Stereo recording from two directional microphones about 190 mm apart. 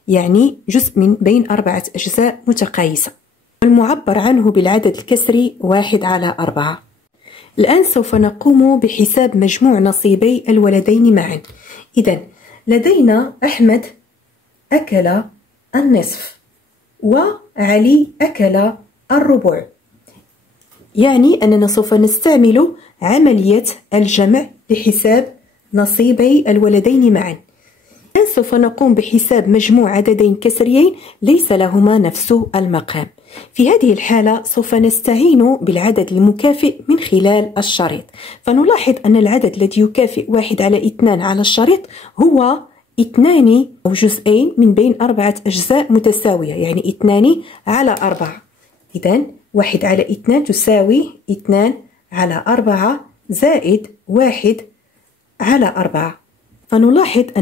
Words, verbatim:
يعني جزء من بين أربعة أجزاء متقايسة، المعبر عنه بالعدد الكسري واحد على أربعة. الآن سوف نقوم بحساب مجموع نصيبي الولدين معا. إذن لدينا أحمد أكل النصف وعلي أكل الربع، يعني أننا سوف نستعمل عملية الجمع لحساب نصيبي الولدين معا. الآن سوف نقوم بحساب مجموع عددين كسريين ليس لهما نفس المقام. في هذه الحالة سوف نستعين بالعدد المكافئ من خلال الشريط، فنلاحظ أن العدد الذي يكافئ واحد على اثنان على الشريط هو اثنان أو جزئين من بين أربعة أجزاء متساوية، يعني اثنان على أربعة. إذن واحد على اثنان تساوي اثنان على أربعة زائد واحد على أربعة. فنلاحظ أن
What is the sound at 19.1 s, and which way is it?
Speech, 55° left (ahead or behind).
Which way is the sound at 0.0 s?
45° left (ahead or behind).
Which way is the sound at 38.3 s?
35° left (ahead or behind).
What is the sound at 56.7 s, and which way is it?
Speech, 30° left (ahead or behind).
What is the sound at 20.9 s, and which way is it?
A woman's voice, 25° left (ahead or behind).